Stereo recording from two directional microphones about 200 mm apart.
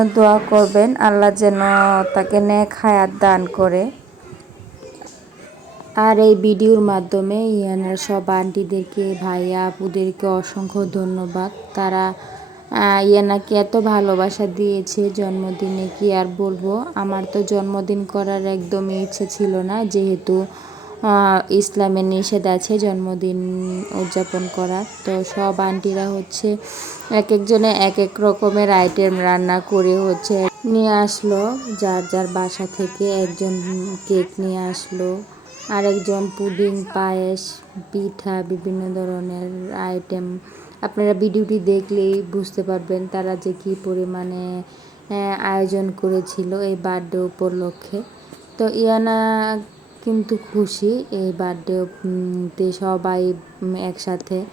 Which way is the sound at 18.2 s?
20° right (ahead or behind).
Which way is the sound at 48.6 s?
15° right (ahead or behind).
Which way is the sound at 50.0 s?
15° right (ahead or behind).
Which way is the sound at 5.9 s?
15° right (ahead or behind).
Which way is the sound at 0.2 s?
20° right (ahead or behind).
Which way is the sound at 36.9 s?
20° right (ahead or behind).